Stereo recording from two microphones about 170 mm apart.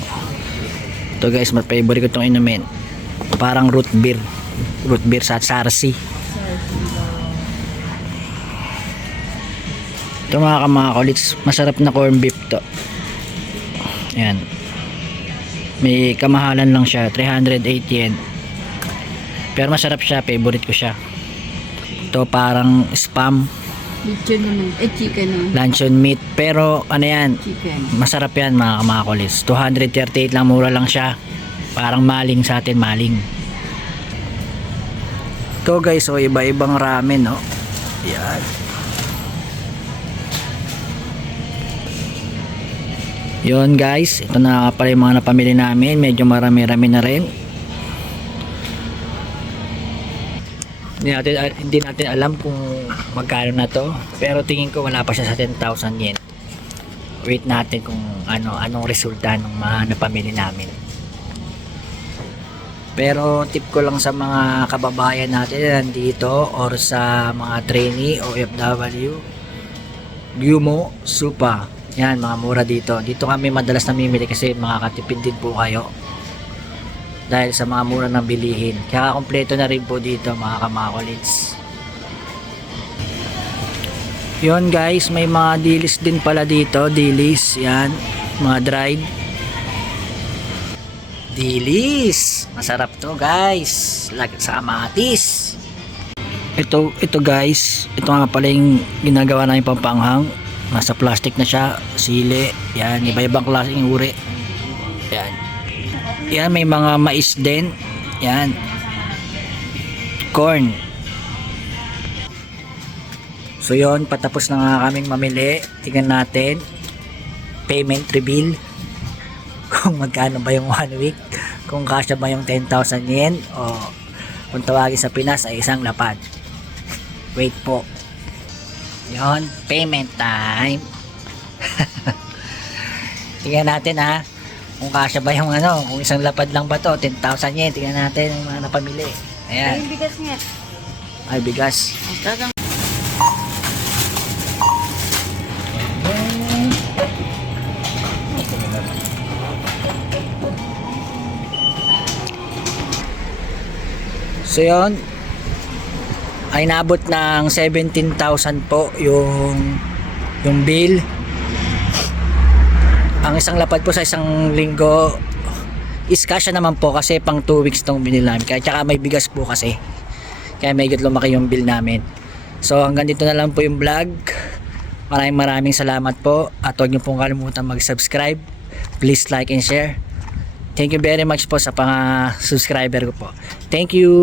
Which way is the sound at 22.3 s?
10° right (ahead or behind).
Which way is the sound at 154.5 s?
5° right (ahead or behind).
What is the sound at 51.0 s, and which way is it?
Speech, 5° right (ahead or behind).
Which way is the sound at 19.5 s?
5° right (ahead or behind).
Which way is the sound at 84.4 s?
5° right (ahead or behind).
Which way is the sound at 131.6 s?
5° left (ahead or behind).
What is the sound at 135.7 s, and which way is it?
Speech, 20° left (ahead or behind).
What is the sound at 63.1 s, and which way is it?
Speech, 10° left (ahead or behind).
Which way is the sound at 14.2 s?
5° right (ahead or behind).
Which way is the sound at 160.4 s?
5° right (ahead or behind).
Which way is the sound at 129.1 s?
5° left (ahead or behind).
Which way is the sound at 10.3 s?
5° right (ahead or behind).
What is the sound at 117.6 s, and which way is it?
Speech, 10° right (ahead or behind).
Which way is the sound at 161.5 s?
45° right (ahead or behind).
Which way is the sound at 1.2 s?
15° right (ahead or behind).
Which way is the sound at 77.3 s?
10° right (ahead or behind).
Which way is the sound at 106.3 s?
10° right (ahead or behind).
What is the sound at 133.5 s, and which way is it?
Speech, 5° left (ahead or behind).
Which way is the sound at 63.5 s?
Centre (ahead or behind).